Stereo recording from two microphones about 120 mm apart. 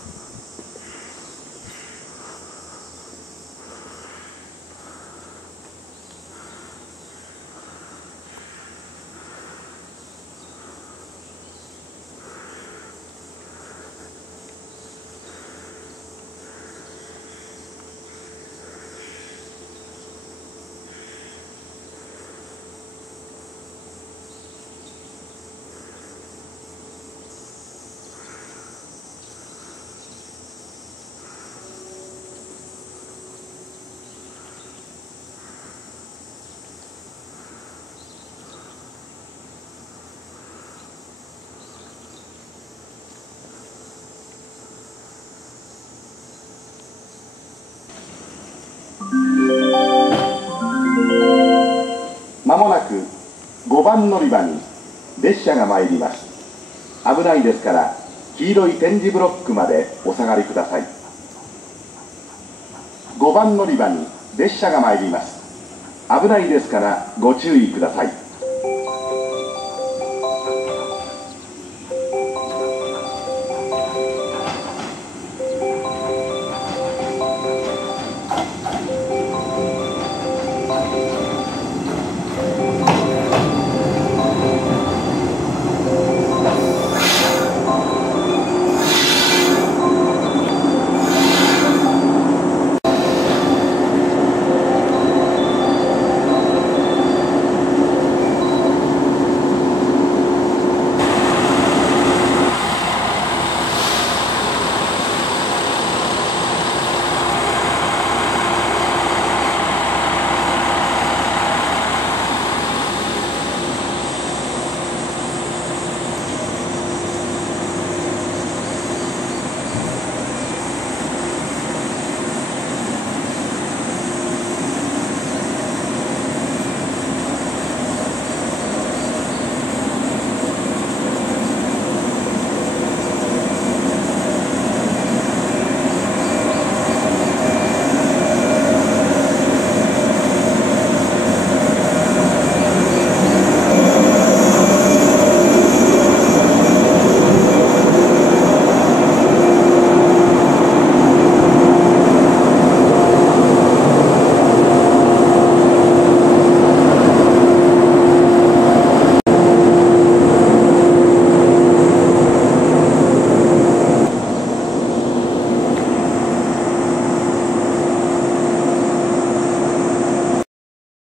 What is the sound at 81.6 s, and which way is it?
Train, centre (ahead or behind).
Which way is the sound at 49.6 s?
15° left (ahead or behind).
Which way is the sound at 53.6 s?
20° left (ahead or behind).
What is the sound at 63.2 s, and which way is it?
A man's voice, 15° left (ahead or behind).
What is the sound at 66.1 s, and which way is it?
Speech, 20° left (ahead or behind).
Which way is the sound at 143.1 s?
Centre (ahead or behind).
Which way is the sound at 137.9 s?
Centre (ahead or behind).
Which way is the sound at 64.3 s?
20° left (ahead or behind).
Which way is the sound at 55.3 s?
15° left (ahead or behind).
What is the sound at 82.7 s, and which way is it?
Music, centre (ahead or behind).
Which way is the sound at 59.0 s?
15° left (ahead or behind).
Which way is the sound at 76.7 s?
Centre (ahead or behind).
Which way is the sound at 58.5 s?
5° left (ahead or behind).